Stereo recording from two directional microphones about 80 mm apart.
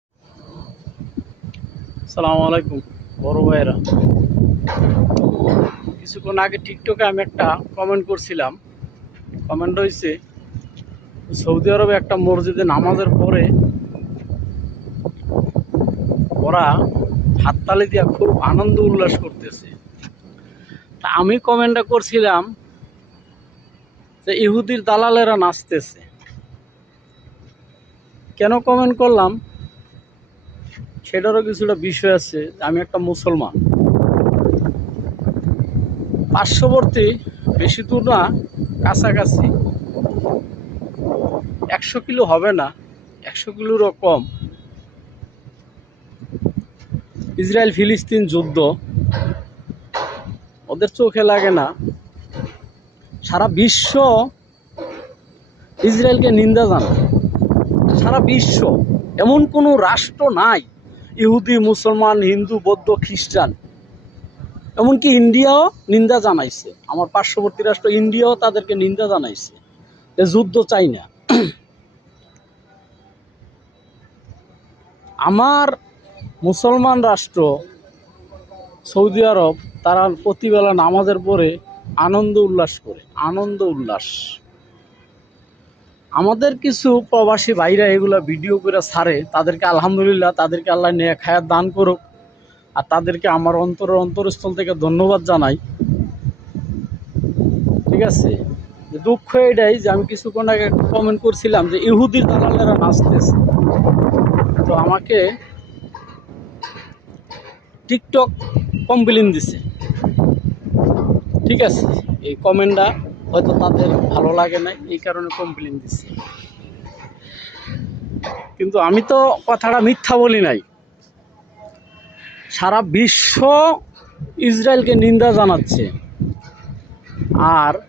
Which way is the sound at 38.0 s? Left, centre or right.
Left.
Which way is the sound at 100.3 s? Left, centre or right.
Left.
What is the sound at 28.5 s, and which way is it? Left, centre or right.
Speech, left.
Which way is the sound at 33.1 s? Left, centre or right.
Left.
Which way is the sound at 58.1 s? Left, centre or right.
Left.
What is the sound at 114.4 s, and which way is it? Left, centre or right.
Speech, left.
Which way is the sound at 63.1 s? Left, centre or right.
Left.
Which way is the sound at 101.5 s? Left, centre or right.
Left.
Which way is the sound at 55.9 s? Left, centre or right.
Left.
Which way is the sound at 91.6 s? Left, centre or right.
Left.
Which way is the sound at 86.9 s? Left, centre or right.
Left.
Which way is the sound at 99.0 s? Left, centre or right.
Left.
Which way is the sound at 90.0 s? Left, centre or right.
Left.